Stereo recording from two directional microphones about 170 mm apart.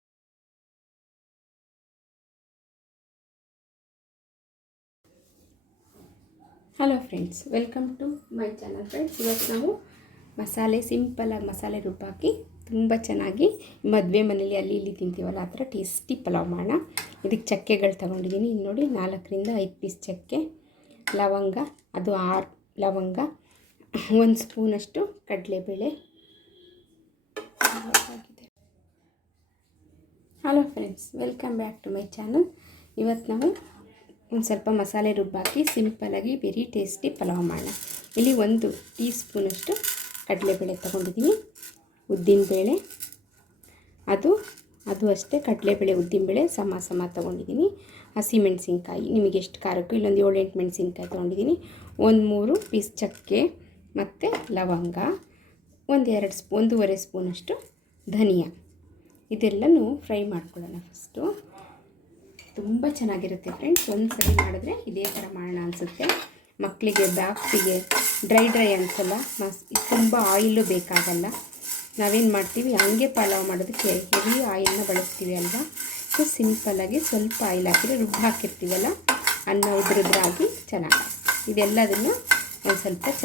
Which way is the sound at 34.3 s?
50° left (ahead or behind).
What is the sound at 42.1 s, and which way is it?
Speech, 40° left (ahead or behind).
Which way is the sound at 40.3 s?
35° left (ahead or behind).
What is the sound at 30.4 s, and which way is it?
A woman's voice, 20° left (ahead or behind).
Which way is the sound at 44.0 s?
40° left (ahead or behind).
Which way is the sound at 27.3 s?
10° left (ahead or behind).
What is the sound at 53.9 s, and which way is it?
Speech, 55° left (ahead or behind).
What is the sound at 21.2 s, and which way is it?
Speech, 35° left (ahead or behind).